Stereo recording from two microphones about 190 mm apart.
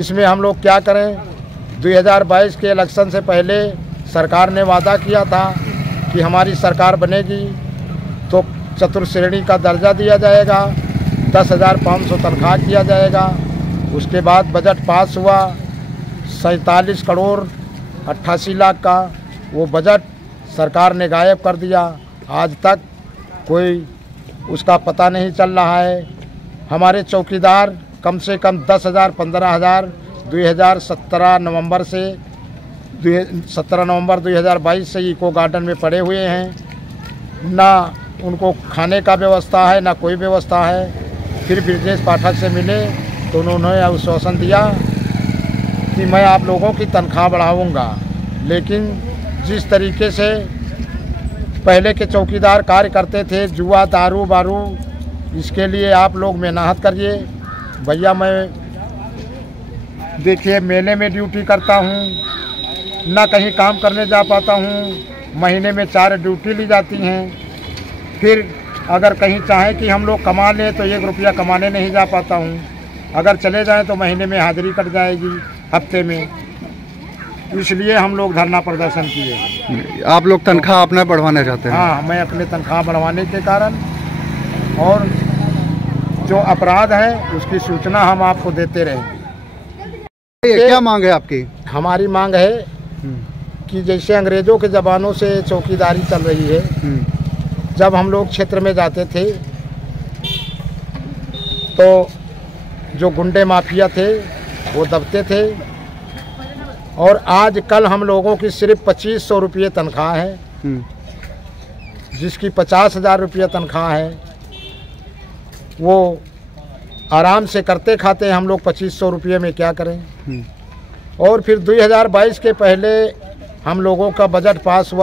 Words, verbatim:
इसमें हम लोग क्या करें, दो हज़ार बाईस के इलेक्शन से पहले सरकार ने वादा किया था कि हमारी सरकार बनेगी तो चतुर्थ श्रेणी का दर्जा दिया जाएगा, दस हज़ार पाँच सौ तनख्वाह किया जाएगा। उसके बाद बजट पास हुआ सैंतालीस करोड़ अट्ठासी लाख का, वो बजट सरकार ने गायब कर दिया। आज तक कोई उसका पता नहीं चल रहा है। हमारे चौकीदार कम से कम दस हज़ार पंद्रह हज़ार दो हज़ार सत्रह नवंबर से सत्रह नवंबर दो हज़ार बाईस से इको गार्डन में पड़े हुए हैं। ना उनको खाने का व्यवस्था है, ना कोई व्यवस्था है। फिर ब्रजेश पाठक से मिले तो उन्होंने आश्वासन दिया कि मैं आप लोगों की तनख्वाह बढ़ाऊंगा, लेकिन जिस तरीके से पहले के चौकीदार कार्य करते थे, जुआ दारू बारू, इसके लिए आप लोग मेहनत करिए। भैया मैं देखिए मेले में ड्यूटी करता हूँ, ना कहीं काम करने जा पाता हूँ। महीने में चार ड्यूटी ली जाती हैं। फिर अगर कहीं चाहें कि हम लोग कमा लें तो एक रुपया कमाने नहीं जा पाता हूँ। अगर चले जाएं तो महीने में हाजिरी कट जाएगी, हफ्ते में। इसलिए हम लोग धरना प्रदर्शन किए। आप लोग तनख्वाह अपना बढ़वाना चाहते हैं? हाँ, मैं अपने तनख्वाह बढ़वाने के कारण और जो अपराध है उसकी सूचना हम आपको देते रहेंगे। क्या मांग है आपकी? हमारी मांग है कि जैसे अंग्रेज़ों के ज़मानों से चौकीदारी चल रही है, जब हम लोग क्षेत्र में जाते थे तो जो गुंडे माफिया थे वो दबते थे, और आज कल हम लोगों की सिर्फ पच्चीस सौ रुपये तनख्वाह है, जिसकी पचास हज़ार रुपये तनख्वाह है। वो आराम से करते खाते हम लोग पच्चीस सौ रुपये में क्या करें। और फिर दो हज़ार बाईस के पहले हम लोगों का बजट पास हुआ।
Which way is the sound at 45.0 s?
55° right (ahead or behind).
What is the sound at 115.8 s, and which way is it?
Speech, centre (ahead or behind).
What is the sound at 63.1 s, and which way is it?
Speech, 10° left (ahead or behind).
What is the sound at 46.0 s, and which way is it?
Speech, centre (ahead or behind).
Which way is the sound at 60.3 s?
15° left (ahead or behind).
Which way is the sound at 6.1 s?
Centre (ahead or behind).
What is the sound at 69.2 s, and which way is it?
Speech, 10° left (ahead or behind).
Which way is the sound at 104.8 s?
Centre (ahead or behind).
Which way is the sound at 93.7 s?
Centre (ahead or behind).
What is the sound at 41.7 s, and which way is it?
Speech, centre (ahead or behind).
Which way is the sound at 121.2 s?
Centre (ahead or behind).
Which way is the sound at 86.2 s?
Centre (ahead or behind).